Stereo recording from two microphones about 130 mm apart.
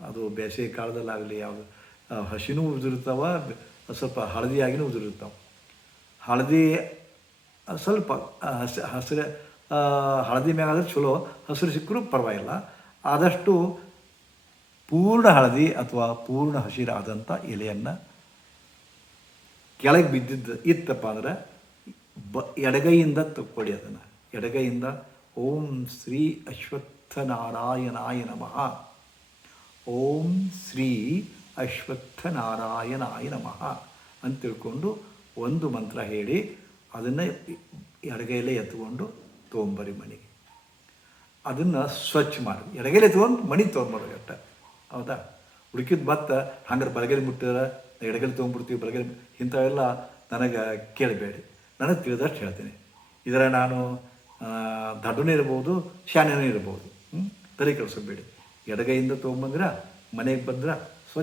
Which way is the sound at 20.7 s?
10° left (ahead or behind).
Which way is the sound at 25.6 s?
15° left (ahead or behind).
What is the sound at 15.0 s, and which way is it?
Speech, 15° left (ahead or behind).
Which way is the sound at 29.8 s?
5° left (ahead or behind).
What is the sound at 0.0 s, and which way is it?
A man's voice, 10° left (ahead or behind).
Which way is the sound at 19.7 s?
10° left (ahead or behind).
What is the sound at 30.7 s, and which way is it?
Speech, 10° left (ahead or behind).